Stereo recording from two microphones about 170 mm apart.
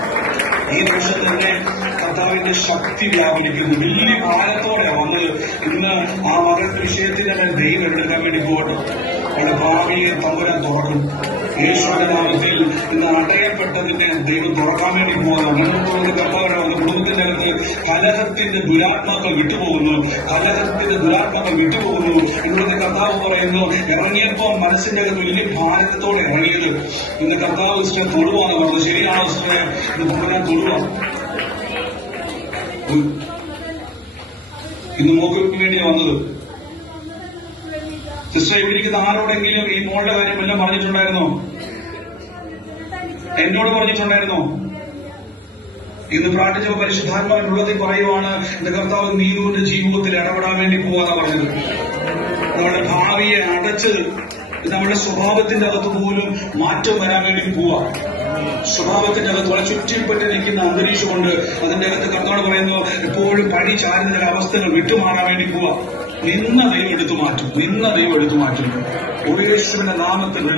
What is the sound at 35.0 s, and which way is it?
A man's voice, 40° left (ahead or behind).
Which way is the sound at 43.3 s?
50° left (ahead or behind).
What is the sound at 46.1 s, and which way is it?
A man's voice, 85° left.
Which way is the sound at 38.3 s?
45° left (ahead or behind).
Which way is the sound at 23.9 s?
45° left (ahead or behind).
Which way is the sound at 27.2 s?
40° left (ahead or behind).